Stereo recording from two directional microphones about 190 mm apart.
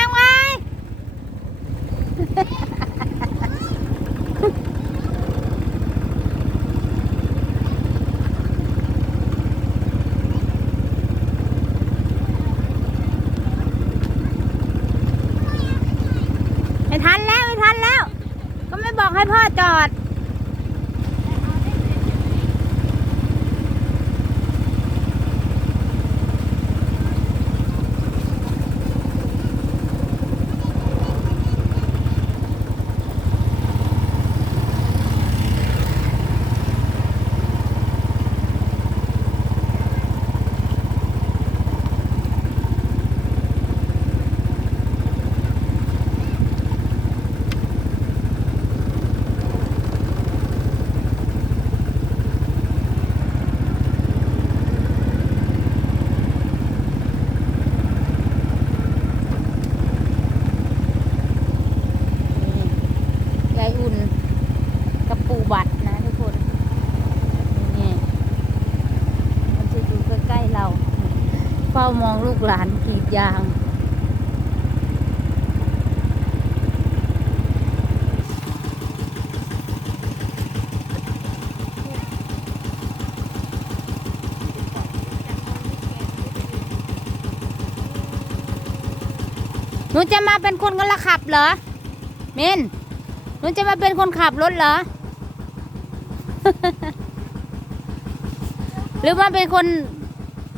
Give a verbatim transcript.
Không ơi.ไม่ทันแล้วไม่ทันแล้วก็ไม่บอกให้พ่อจอดบัตรนะทุกคนนี่มันจะอยู่ใกล้ๆเราเฝ้ามองลูกหลานกรีดยางหนูจะมาเป็นคนกำลังขับเหรอเมนหนูจะมาเป็นคนขับรถเหรอหรือว่าเป็นคน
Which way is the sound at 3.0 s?
15° right (ahead or behind).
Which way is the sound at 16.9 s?
10° right (ahead or behind).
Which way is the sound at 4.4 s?
10° right (ahead or behind).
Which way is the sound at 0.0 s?
Centre (ahead or behind).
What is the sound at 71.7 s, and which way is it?
Speech, 15° right (ahead or behind).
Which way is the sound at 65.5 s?
5° right (ahead or behind).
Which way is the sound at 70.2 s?
10° left (ahead or behind).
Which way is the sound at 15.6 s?
5° left (ahead or behind).